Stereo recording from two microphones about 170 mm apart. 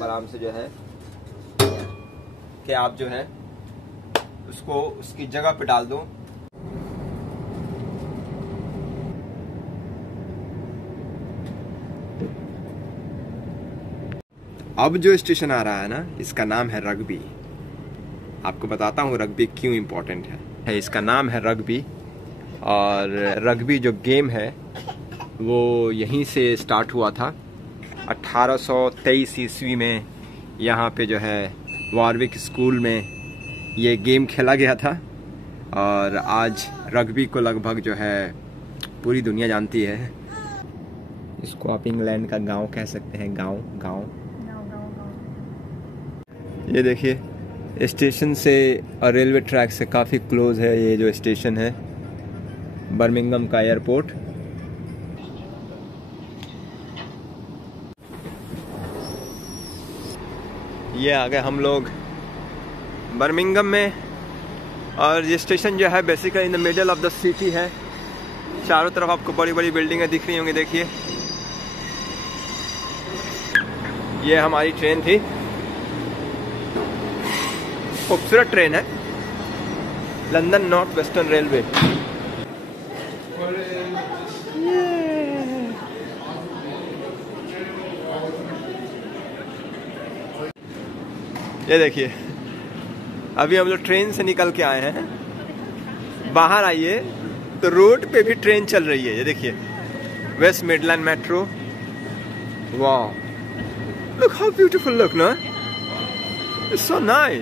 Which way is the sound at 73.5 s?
Centre (ahead or behind).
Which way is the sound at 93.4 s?
5° left (ahead or behind).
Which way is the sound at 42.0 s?
15° right (ahead or behind).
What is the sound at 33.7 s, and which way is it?
Speech, 20° right (ahead or behind).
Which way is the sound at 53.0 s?
25° left (ahead or behind).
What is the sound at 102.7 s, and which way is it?
Speech, 20° right (ahead or behind).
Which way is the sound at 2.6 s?
15° left (ahead or behind).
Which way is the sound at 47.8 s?
15° left (ahead or behind).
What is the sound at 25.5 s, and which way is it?
Speech, 35° right (ahead or behind).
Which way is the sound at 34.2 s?
5° right (ahead or behind).